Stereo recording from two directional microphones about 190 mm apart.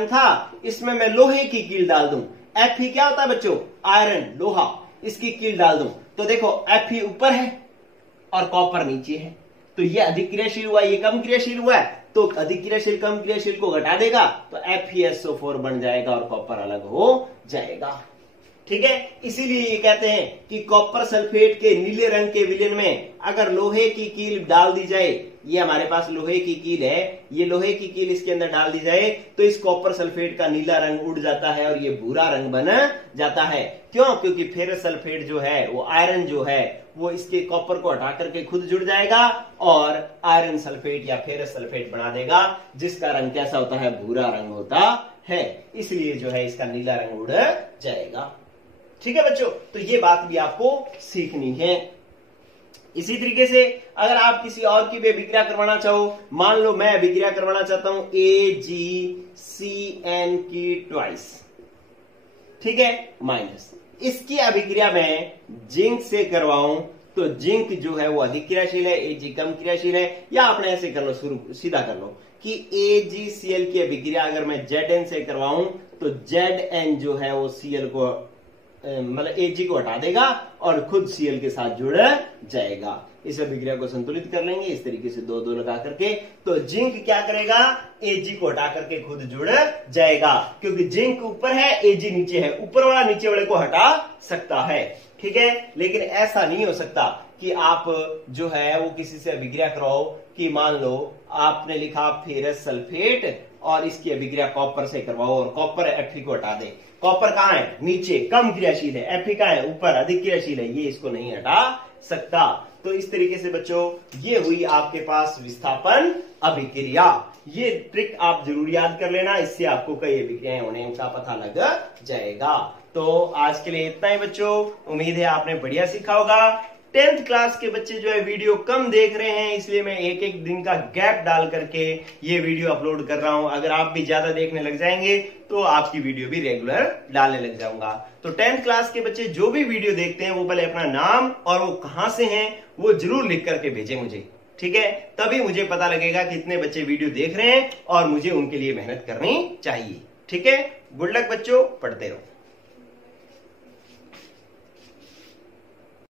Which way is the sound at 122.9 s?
15° right (ahead or behind).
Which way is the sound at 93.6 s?
15° right (ahead or behind).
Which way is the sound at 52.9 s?
15° right (ahead or behind).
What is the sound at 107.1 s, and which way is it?
A man's voice, 15° right (ahead or behind).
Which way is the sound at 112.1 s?
10° right (ahead or behind).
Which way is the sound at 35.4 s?
15° right (ahead or behind).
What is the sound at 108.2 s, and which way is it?
A man's voice, centre (ahead or behind).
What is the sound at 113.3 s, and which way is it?
Speech, 15° right (ahead or behind).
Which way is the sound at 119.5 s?
15° right (ahead or behind).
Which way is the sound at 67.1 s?
15° right (ahead or behind).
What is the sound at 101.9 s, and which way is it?
A man's voice, 15° right (ahead or behind).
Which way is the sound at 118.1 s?
15° right (ahead or behind).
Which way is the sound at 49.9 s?
15° right (ahead or behind).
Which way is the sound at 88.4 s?
15° right (ahead or behind).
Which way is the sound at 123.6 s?
Centre (ahead or behind).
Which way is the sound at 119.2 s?
Centre (ahead or behind).